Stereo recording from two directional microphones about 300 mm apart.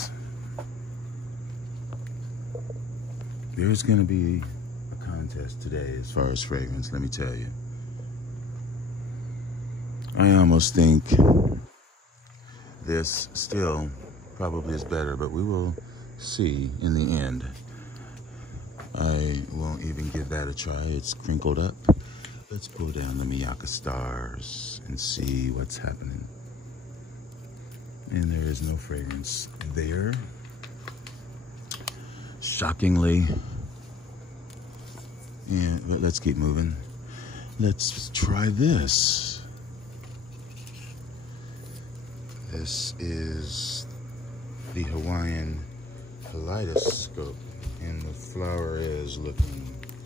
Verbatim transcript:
There's gonna be a contest today as far as fragrance, let me tell you. I almost think this still probably is better, but we will see in the end. I won't even give that a try. It's crinkled up. Let's pull down the Miyaka Stars and see what's happening. And there is no fragrance there. Shockingly. Yeah, but let's keep moving. Let's try this. This is the Hawaiian Kaleidoscope, and the flower is looking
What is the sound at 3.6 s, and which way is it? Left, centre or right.
Speech, left.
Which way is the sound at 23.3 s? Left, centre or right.
Centre.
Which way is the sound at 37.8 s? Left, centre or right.
Centre.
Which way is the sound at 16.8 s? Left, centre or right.
Centre.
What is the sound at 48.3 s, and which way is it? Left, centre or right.
Speech, centre.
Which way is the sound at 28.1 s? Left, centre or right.
Left.